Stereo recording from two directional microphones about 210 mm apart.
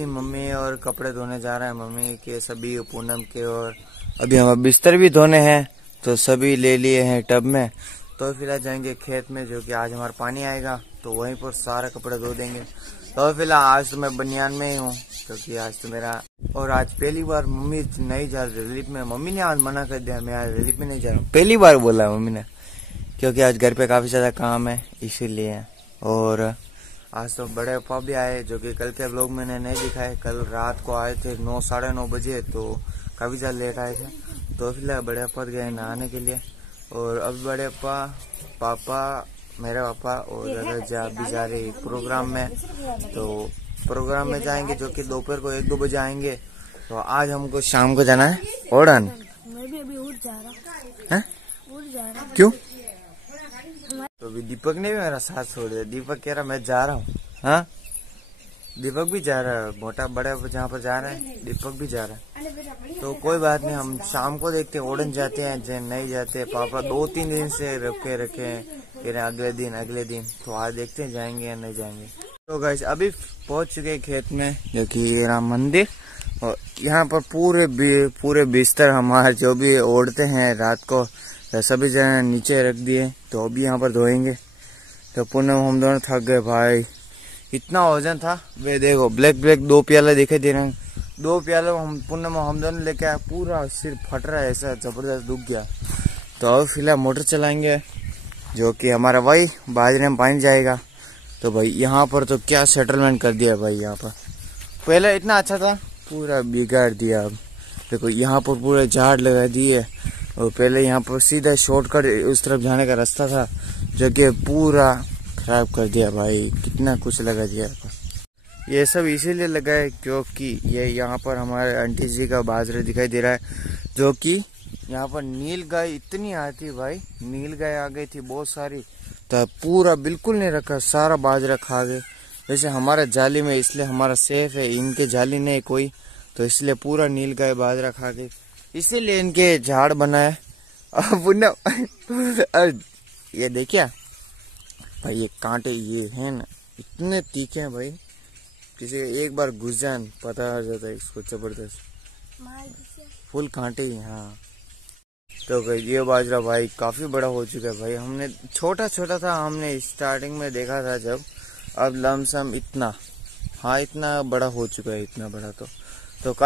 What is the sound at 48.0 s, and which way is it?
Speech, 15° right (ahead or behind).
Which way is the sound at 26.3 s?
Centre (ahead or behind).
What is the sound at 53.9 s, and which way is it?
Speech, 10° right (ahead or behind).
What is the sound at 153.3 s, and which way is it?
Speech, 20° right (ahead or behind).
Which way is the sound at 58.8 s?
10° right (ahead or behind).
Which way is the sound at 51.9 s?
15° right (ahead or behind).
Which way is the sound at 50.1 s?
10° right (ahead or behind).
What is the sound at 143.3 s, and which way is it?
Speech, 20° right (ahead or behind).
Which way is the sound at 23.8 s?
Centre (ahead or behind).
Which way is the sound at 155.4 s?
10° right (ahead or behind).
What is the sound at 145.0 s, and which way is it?
Speech, 20° right (ahead or behind).